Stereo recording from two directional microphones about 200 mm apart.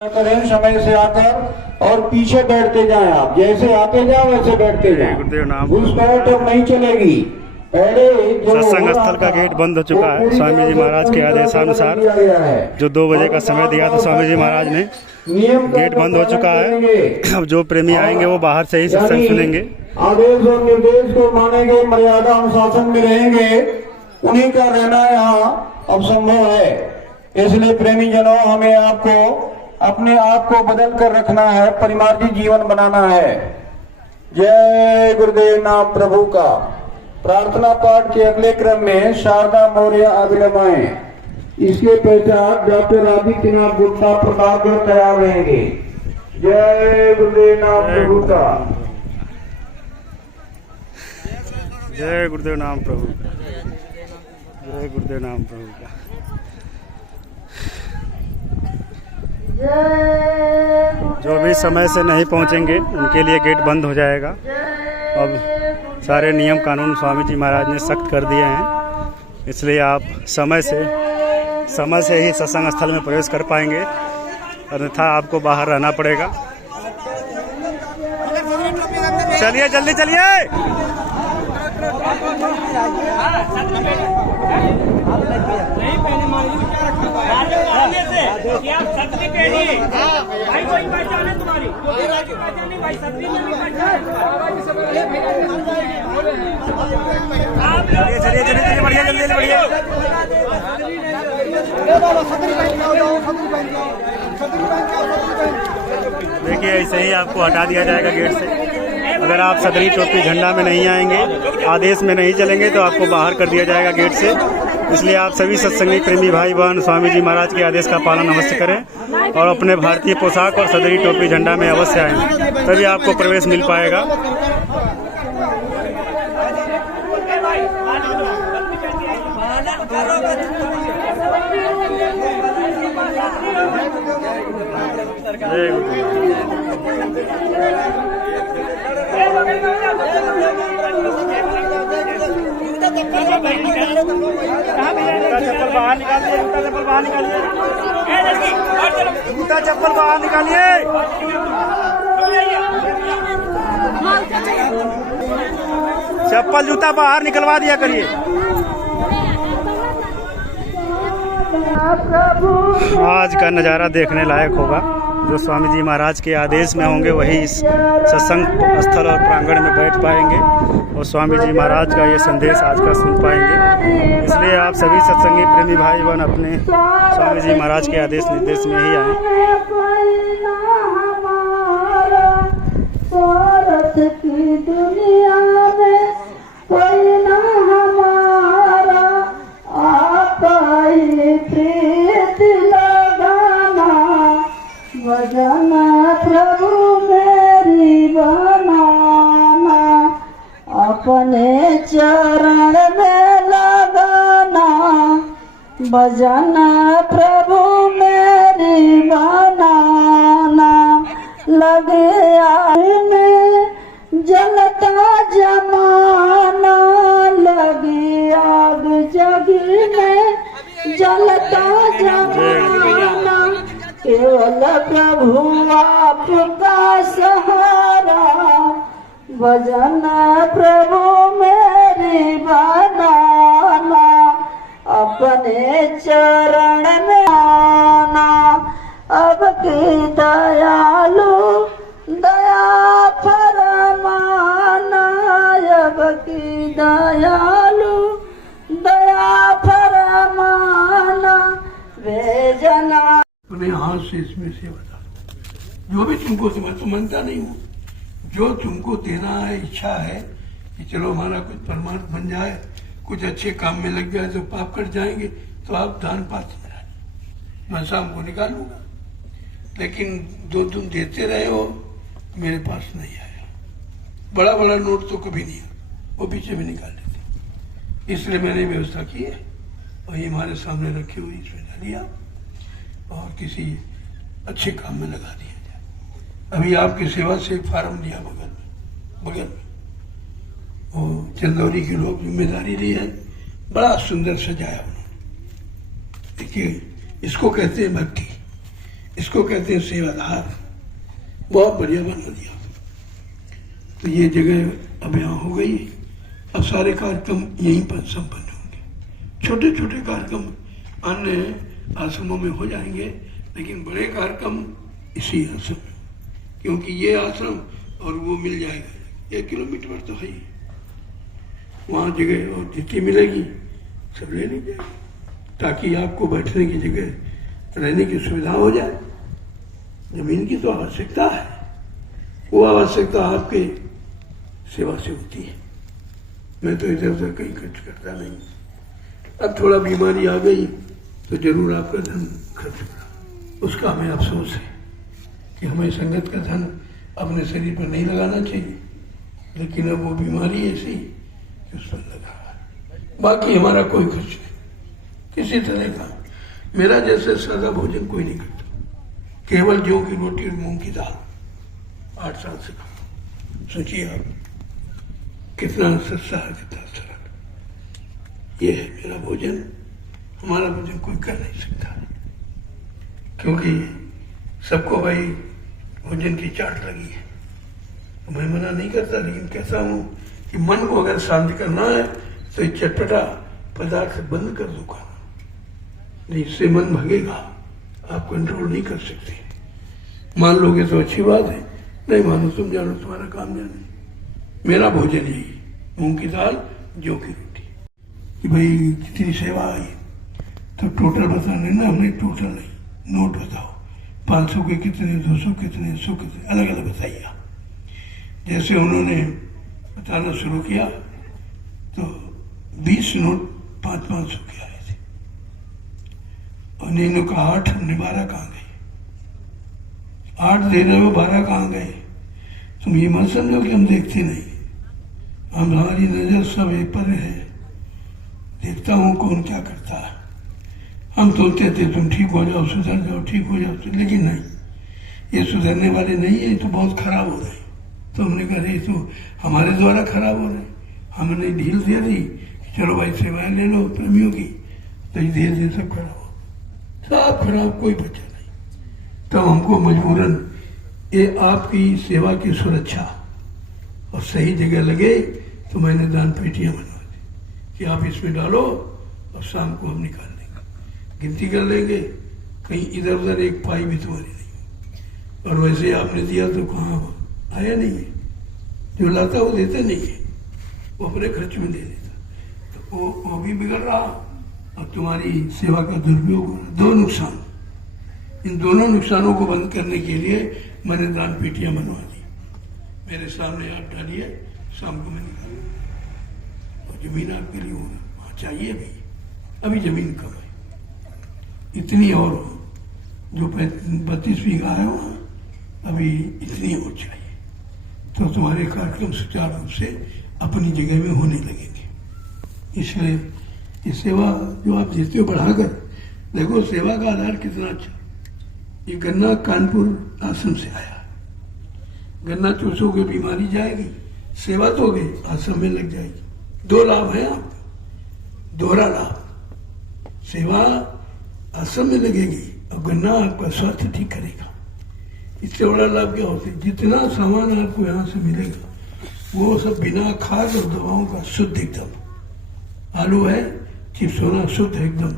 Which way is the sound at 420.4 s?
40° left (ahead or behind).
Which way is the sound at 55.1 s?
Centre (ahead or behind).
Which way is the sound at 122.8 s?
Centre (ahead or behind).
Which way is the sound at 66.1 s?
Centre (ahead or behind).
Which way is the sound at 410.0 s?
40° left (ahead or behind).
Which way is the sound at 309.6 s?
40° left (ahead or behind).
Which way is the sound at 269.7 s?
55° left (ahead or behind).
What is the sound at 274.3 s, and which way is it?
A man's voice, 55° left (ahead or behind).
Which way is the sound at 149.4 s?
15° right (ahead or behind).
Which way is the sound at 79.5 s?
10° left (ahead or behind).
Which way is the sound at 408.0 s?
35° left (ahead or behind).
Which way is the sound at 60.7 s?
5° right (ahead or behind).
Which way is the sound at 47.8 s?
Centre (ahead or behind).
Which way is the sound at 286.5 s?
55° left (ahead or behind).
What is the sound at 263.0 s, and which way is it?
A man's voice, 55° left (ahead or behind).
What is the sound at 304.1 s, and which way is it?
A man's voice, 55° left (ahead or behind).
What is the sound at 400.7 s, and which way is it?
A man's voice, 50° left (ahead or behind).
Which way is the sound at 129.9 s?
35° left (ahead or behind).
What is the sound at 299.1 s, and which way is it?
A man's voice, 70° left (ahead or behind).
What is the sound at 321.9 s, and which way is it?
A man's voice, 75° left (ahead or behind).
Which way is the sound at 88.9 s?
60° left (ahead or behind).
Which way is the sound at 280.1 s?
50° left (ahead or behind).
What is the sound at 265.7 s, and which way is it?
A man's voice, 55° left (ahead or behind).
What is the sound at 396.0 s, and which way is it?
A man's voice, 30° right (ahead or behind).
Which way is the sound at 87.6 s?
25° left (ahead or behind).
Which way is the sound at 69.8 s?
Centre (ahead or behind).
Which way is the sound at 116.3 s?
15° right (ahead or behind).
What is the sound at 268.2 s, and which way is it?
A man's voice, 60° left (ahead or behind).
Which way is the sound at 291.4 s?
50° left (ahead or behind).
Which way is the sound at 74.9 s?
10° left (ahead or behind).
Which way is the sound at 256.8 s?
50° left (ahead or behind).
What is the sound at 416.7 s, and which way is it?
A man's voice, 40° left (ahead or behind).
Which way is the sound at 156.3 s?
15° left (ahead or behind).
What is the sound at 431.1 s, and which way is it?
A man's voice, 40° left (ahead or behind).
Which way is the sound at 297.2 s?
70° left (ahead or behind).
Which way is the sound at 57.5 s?
Centre (ahead or behind).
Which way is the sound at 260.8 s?
55° left (ahead or behind).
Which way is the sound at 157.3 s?
Centre (ahead or behind).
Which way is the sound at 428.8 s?
40° left (ahead or behind).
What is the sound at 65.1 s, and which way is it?
Music, 15° left (ahead or behind).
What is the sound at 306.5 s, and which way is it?
A man's voice, 40° left (ahead or behind).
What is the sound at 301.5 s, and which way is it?
A man's voice, 65° left (ahead or behind).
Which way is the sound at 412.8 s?
40° left (ahead or behind).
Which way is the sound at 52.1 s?
Centre (ahead or behind).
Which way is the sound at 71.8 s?
20° left (ahead or behind).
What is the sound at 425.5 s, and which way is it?
A man's voice, 40° left (ahead or behind).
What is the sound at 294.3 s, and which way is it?
A man's voice, 50° left (ahead or behind).